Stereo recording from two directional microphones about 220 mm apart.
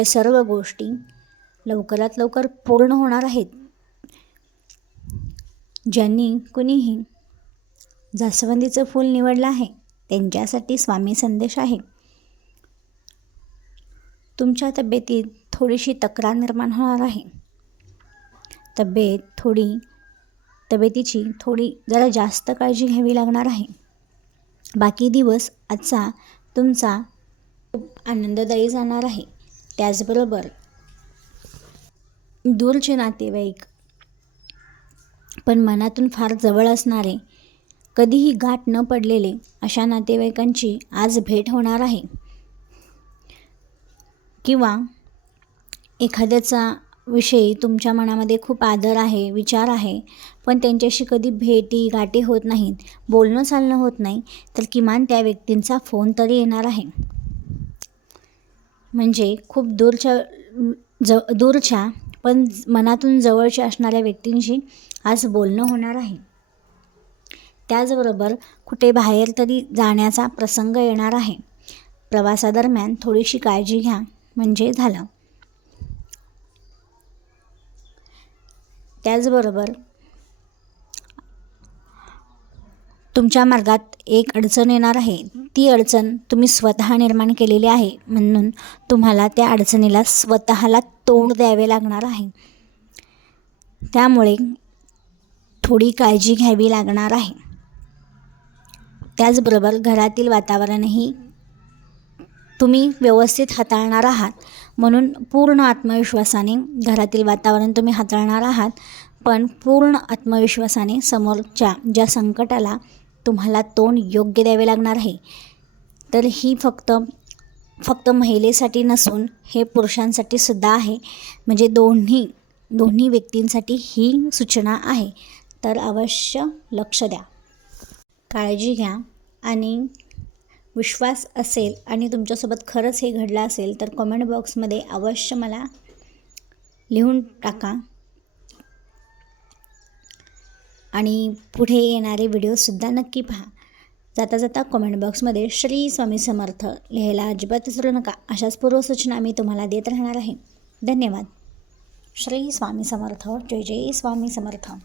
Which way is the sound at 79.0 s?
40° right (ahead or behind).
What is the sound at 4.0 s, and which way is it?
Chewing, 35° right (ahead or behind).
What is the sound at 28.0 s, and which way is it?
A woman's voice, 30° right (ahead or behind).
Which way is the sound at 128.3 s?
35° right (ahead or behind).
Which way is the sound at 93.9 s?
50° right (ahead or behind).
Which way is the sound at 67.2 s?
45° right (ahead or behind).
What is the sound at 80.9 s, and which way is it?
Chewing, 45° right (ahead or behind).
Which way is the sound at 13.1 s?
35° right (ahead or behind).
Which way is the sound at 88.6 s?
45° right (ahead or behind).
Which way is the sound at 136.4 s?
40° right (ahead or behind).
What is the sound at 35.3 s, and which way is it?
A woman's voice, 40° right (ahead or behind).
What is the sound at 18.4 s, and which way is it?
A woman's voice, 40° right (ahead or behind).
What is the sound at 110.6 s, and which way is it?
A woman's voice, 45° right (ahead or behind).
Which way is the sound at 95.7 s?
50° right (ahead or behind).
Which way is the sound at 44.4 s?
45° right (ahead or behind).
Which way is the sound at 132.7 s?
35° right (ahead or behind).